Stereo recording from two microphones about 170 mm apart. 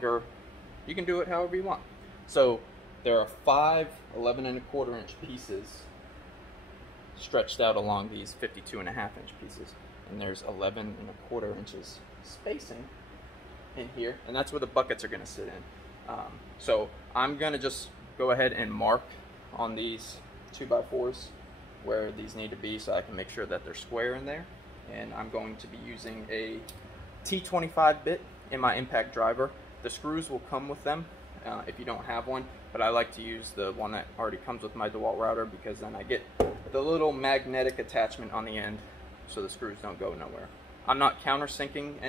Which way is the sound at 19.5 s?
25° left (ahead or behind).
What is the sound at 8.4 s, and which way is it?
A man's voice, 10° left (ahead or behind).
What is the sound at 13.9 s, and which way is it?
Speech, 25° left (ahead or behind).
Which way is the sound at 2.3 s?
20° left (ahead or behind).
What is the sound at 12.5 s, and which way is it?
Speech, 25° left (ahead or behind).